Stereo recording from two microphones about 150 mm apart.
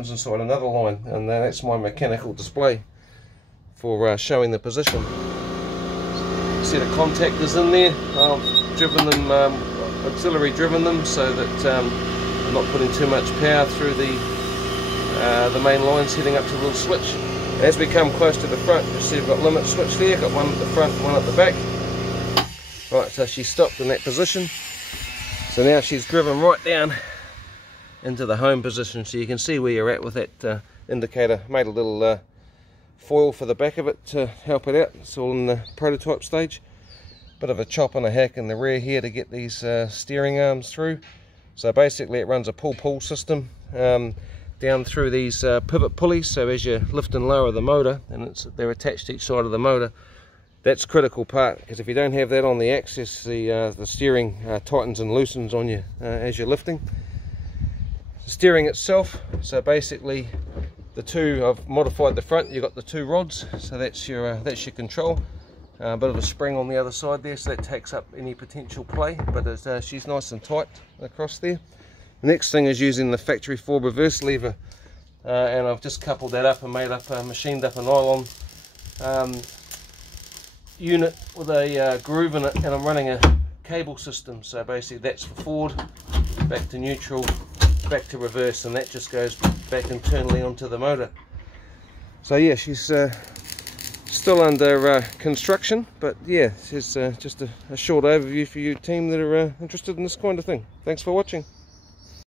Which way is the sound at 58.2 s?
10° left (ahead or behind).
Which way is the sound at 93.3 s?
90° left.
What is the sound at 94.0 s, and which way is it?
Speech, 10° left (ahead or behind).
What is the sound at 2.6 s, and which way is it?
Speech, 15° left (ahead or behind).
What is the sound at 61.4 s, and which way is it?
Speech, 10° left (ahead or behind).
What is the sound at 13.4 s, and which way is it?
Speech, 5° right (ahead or behind).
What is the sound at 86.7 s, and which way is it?
Speech, 5° right (ahead or behind).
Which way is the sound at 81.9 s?
5° left (ahead or behind).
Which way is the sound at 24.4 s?
65° left (ahead or behind).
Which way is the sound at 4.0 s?
5° left (ahead or behind).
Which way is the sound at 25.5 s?
20° left (ahead or behind).